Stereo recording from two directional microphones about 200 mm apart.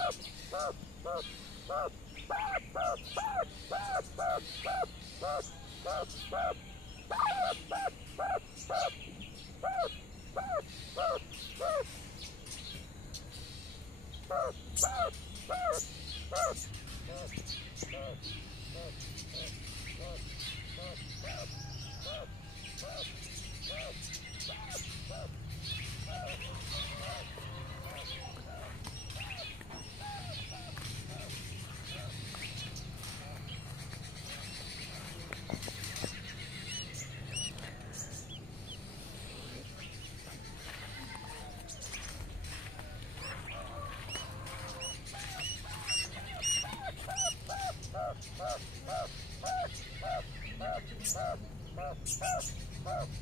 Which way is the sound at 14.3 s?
10° right (ahead or behind).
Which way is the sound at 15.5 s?
15° right (ahead or behind).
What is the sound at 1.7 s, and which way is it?
Speech, 20° right (ahead or behind).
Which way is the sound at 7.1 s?
15° right (ahead or behind).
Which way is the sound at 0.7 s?
20° right (ahead or behind).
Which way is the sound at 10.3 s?
15° right (ahead or behind).